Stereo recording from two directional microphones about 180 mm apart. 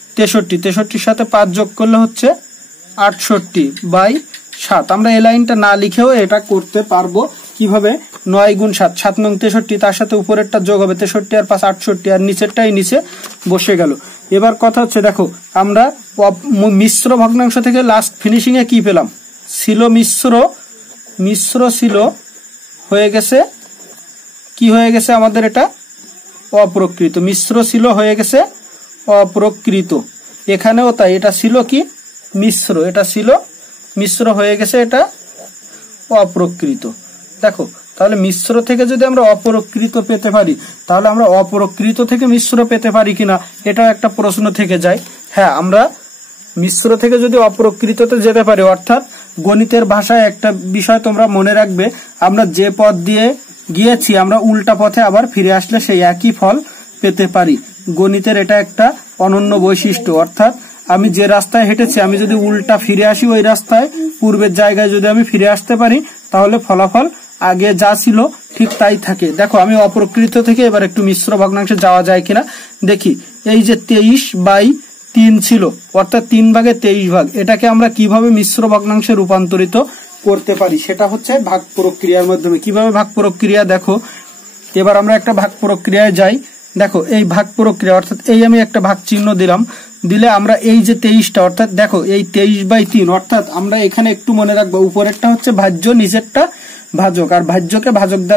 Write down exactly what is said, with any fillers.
তেষট্টি, তেষট্টির সাথে পাঁচ যোগ করলে হচ্ছে আটষট্টি বাই সাত। আমরা এই লাইনটা না লিখেও এটা করতে পারবো। কিভাবে? নয় গুণ সাত, সাত নং তেষট্টি, তার সাথে উপরেরটা যোগ হবে তেষট্টি আর পাঁচ আটষট্টি, আর নিচেরটাই নিচে বসে গেল। এবার কথা হচ্ছে দেখো আমরা মিশ্র ভগ্নাংশ থেকে লাস্ট ফিনিশিং এ কি পেলাম? ছিল মিশ্র, মিশ্র ছিল হয়ে গেছে কি হয়ে গেছে আমাদের এটা অপ্রকৃত, মিশ্র ছিল হয়ে গেছে অপ্রকৃত। এখানেও তাই, এটা ছিল কি মিশ্র, এটা ছিল মিশ্র হয়ে গেছে এটা অপ্রকৃত। দেখো তাহলে মিশ্র থেকে যদি আমরা অপ্রকৃত পেতে পারি তাহলে আমরা অপ্রকৃত থেকে মিশ্র পেতে পারি কিনা এটাও একটা প্রশ্ন থেকে যায়। হ্যাঁ, আমরা মিশ্র থেকে যদি অপ্রকৃততে যেতে পারি, অর্থাৎ গণিতের ভাষায় একটা বিষয় তোমরা মনে রাখবে, আমরা যে পথ দিয়ে গিয়েছি আমরা উল্টা পথে আবার ফিরে আসলে সেই একই ফল পেতে পারি। গণিতের এটা একটা অনন্য বৈশিষ্ট্য, অর্থাৎ আমি যে রাস্তায় হেঁটেছি আমি যদি উল্টা ফিরে আসি ওই রাস্তায় পূর্বের জায়গায় যদি আমি ফিরে আসতে পারি তাহলে ফলাফল আগে যা ছিল ঠিক তাই থাকে। দেখো আমি অপ্রকৃত থেকে এবার একটু মিশ্র ভগ্নাংশে যাওয়া যায় কিনা দেখি। এই যে তেইশ বাই তিন ছিল, অর্থাৎ তিন ভাগে তেইশ ভাগ, এটাকে আমরা কিভাবে মিশ্র ভগ্নাংশে রূপান্তরিত করতে পারি সেটা হচ্ছে ভাগ প্রক্রিয়ার মাধ্যমে। কিভাবে ভাগ প্রক্রিয়া? দেখো এবার আমরা একটা ভাগ প্রক্রিয়ায় যাই। দেখো এই ভাগ প্রক্রিয়া অর্থাৎ এই আমি একটা ভাগ চিহ্ন দিলাম, দিলে আমরা এই যে তেইশটা অর্থাৎ দেখো এই তেইশ বাই তিন, অর্থাৎ আমরা এখানে একটু মনে রাখবো উপরেরটা হচ্ছে ভাজ্য নিচেরটা ভাজক, আর ভাজ্যকে ভাজক দ্বারা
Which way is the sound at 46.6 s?
15° right (ahead or behind).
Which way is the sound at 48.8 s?
10° left (ahead or behind).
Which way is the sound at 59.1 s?
10° left (ahead or behind).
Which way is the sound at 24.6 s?
Centre (ahead or behind).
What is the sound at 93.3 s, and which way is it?
Speech, 25° left (ahead or behind).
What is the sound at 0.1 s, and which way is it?
Speech, centre (ahead or behind).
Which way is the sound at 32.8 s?
Centre (ahead or behind).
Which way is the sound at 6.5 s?
25° left (ahead or behind).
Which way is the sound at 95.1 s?
15° left (ahead or behind).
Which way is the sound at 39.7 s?
20° left (ahead or behind).